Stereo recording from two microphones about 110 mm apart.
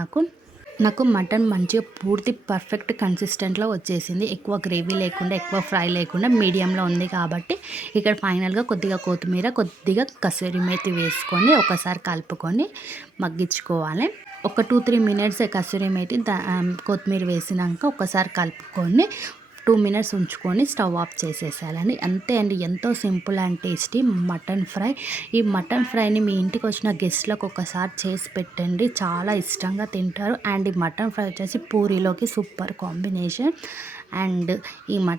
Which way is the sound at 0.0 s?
20° right (ahead or behind).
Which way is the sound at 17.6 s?
20° right (ahead or behind).